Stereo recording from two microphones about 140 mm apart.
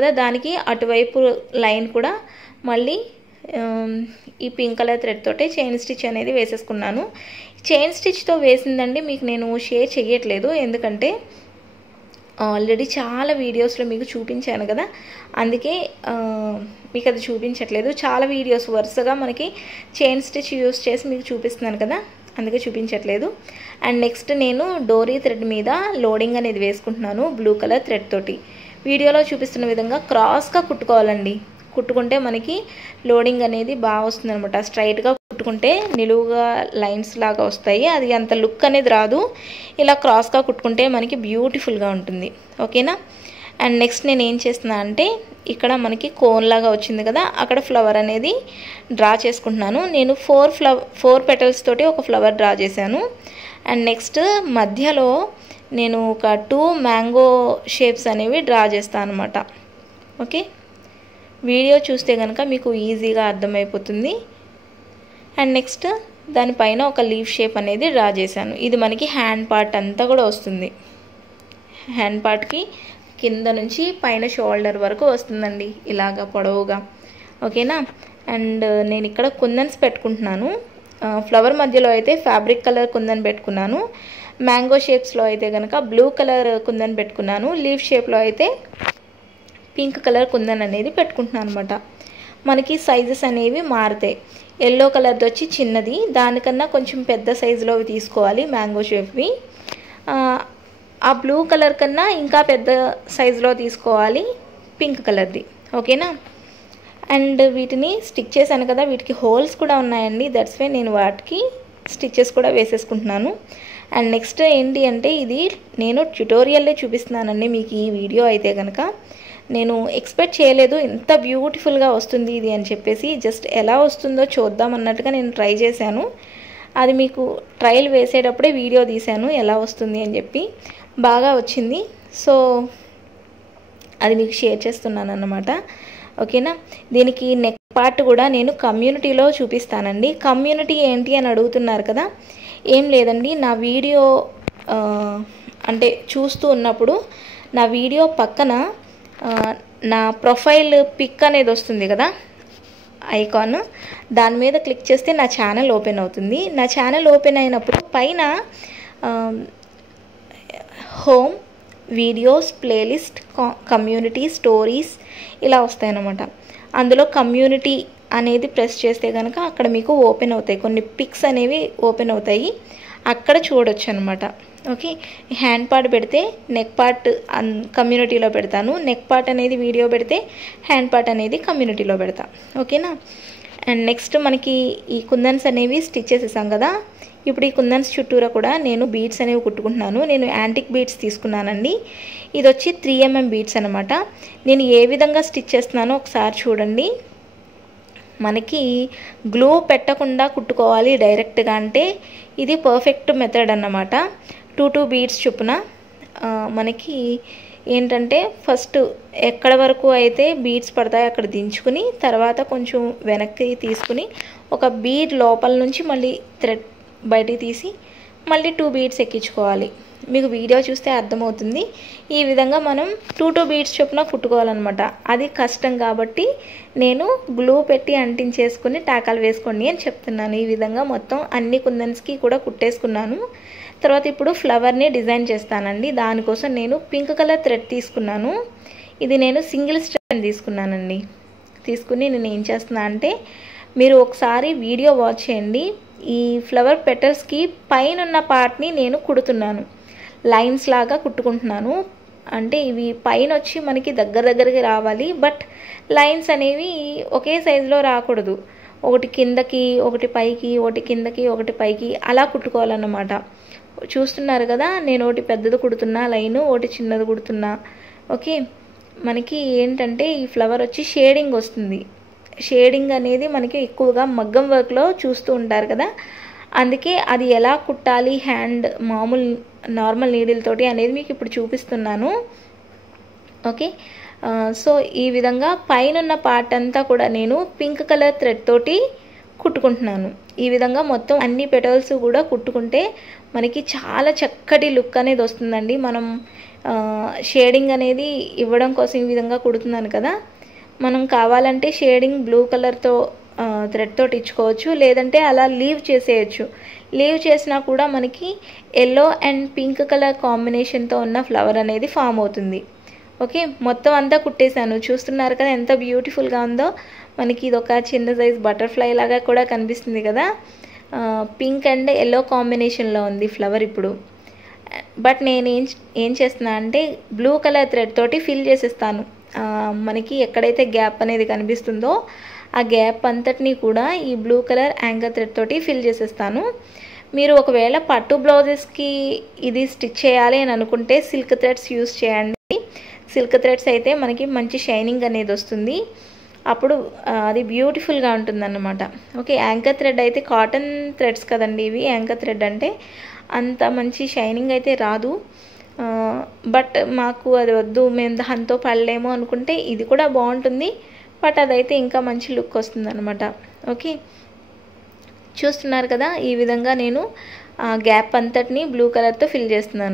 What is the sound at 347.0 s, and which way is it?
A woman's voice, 10° right (ahead or behind).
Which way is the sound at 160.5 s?
5° right (ahead or behind).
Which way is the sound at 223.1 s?
5° right (ahead or behind).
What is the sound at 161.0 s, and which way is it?
A woman's voice, 10° right (ahead or behind).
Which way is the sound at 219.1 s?
25° right (ahead or behind).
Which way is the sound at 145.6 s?
30° right (ahead or behind).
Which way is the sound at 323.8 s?
Centre (ahead or behind).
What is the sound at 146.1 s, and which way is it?
Speech, 45° right (ahead or behind).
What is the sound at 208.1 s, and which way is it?
A woman's voice, 10° right (ahead or behind).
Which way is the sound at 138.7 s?
15° right (ahead or behind).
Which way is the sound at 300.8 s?
5° right (ahead or behind).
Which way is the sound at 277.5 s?
5° right (ahead or behind).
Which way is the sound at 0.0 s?
Centre (ahead or behind).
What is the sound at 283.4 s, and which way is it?
A woman's voice, 5° right (ahead or behind).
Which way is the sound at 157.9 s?
10° right (ahead or behind).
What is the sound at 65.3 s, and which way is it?
Speech, 5° right (ahead or behind).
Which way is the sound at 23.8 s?
5° left (ahead or behind).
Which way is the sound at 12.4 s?
Centre (ahead or behind).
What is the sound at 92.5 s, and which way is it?
A woman's voice, 20° right (ahead or behind).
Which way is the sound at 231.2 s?
5° right (ahead or behind).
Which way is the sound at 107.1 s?
20° right (ahead or behind).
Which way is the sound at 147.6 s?
15° right (ahead or behind).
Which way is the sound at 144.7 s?
25° right (ahead or behind).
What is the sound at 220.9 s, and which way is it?
A woman's voice, 25° right (ahead or behind).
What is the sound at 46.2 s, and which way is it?
Speech, 5° right (ahead or behind).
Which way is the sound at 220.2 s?
5° right (ahead or behind).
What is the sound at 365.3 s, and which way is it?
A woman's voice, centre (ahead or behind).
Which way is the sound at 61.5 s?
5° right (ahead or behind).